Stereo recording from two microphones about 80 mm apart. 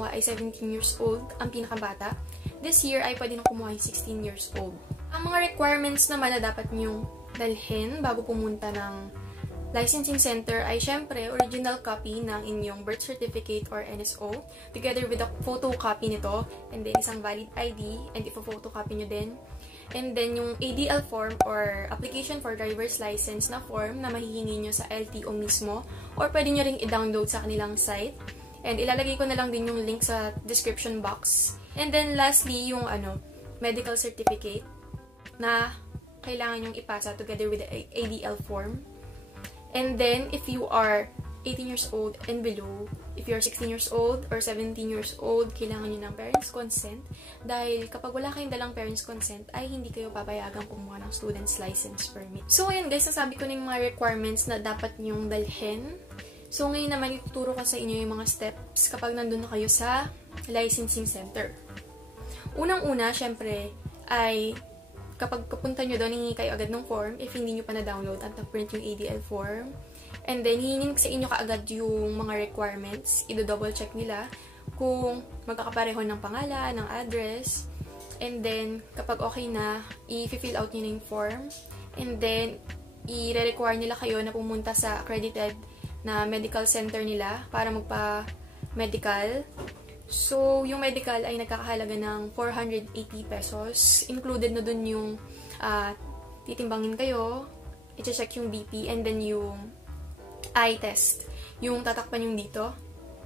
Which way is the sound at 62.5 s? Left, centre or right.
Centre.